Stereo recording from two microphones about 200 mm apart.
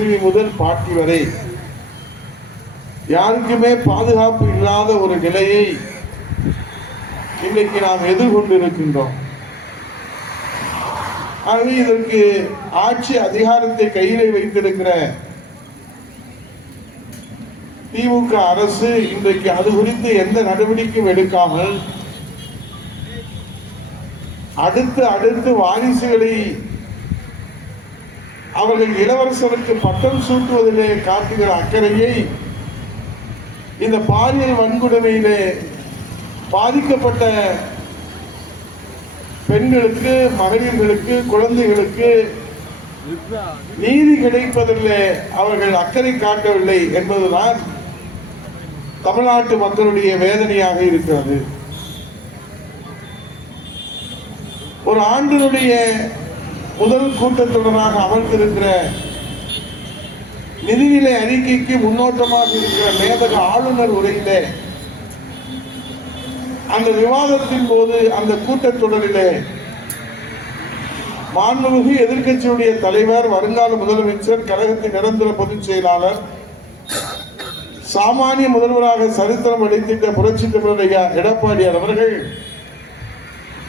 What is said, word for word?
முதல் பாட்டி வரை யாருக்குமே பாதுகாப்பு இல்லாத ஒரு நிலையை இன்றைக்கு நாம் எதிர்கொண்டு இருக்கின்றோம். ஆகவே இதற்கு ஆட்சி அதிகாரத்தை கையிலே வைத்திருக்கிற திமுக அரசு இன்றைக்கு அது குறித்து எந்த நடவடிக்கையும் எடுக்காமல் அடுத்து அடுத்து வாரிசுகளை அவர்கள் இளவரசருக்கு பட்டம் சூட்டுவதிலே காட்டுகிற அக்கறையை இந்த பாலியல் வன்கொடுமையிலே பாதிக்கப்பட்ட பெண்களுக்கு, மனைவிகளுக்கு, குழந்தைகளுக்கு நீதி கிடைப்பதில் அவர்கள் அக்கறை காட்டவில்லை என்பதுதான் தமிழ்நாட்டு மக்களுடைய வேதனையாக இருக்கிறது. ஒரு ஆண்டினுடைய முதல் கூட்டத்தொடராக அமர்ந்திருக்கிற நிதிநிலை அறிக்கைக்கு முன்னோட்டமாக இருக்கிற மேதக ஆளுநர் உரையிலே அந்த விவாதத்தின் போது அந்த கூட்டத்தொடரிலே மாண்புமிகு எதிர்க்கட்சியுடைய தலைவர், வருங்கால முதலமைச்சர், கழகத்தின் நிரந்தர பொதுச் செயலாளர், சாமானிய முதல்வராக சரித்திரம் அளித்திட்ட புரட்சி தமிழர் ஐயா எடப்பாடியார் அவர்கள்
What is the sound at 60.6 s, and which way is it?
A man's voice, 35° left (ahead or behind).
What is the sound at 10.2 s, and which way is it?
Vehicle, 55° left (ahead or behind).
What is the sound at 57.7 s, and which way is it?
A man's voice, 35° left (ahead or behind).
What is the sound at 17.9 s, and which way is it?
A man's voice, 35° left (ahead or behind).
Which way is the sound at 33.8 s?
35° left (ahead or behind).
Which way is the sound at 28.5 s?
35° left (ahead or behind).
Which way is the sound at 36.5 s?
35° left (ahead or behind).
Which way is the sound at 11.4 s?
35° left (ahead or behind).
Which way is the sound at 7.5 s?
35° left (ahead or behind).